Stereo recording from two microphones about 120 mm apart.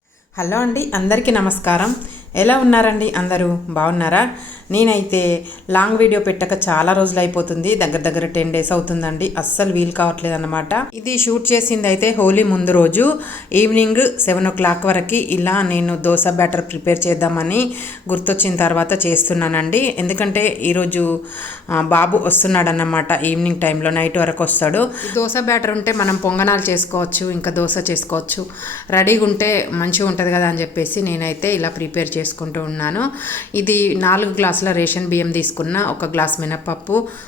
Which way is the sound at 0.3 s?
20° left (ahead or behind).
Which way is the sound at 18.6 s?
15° left (ahead or behind).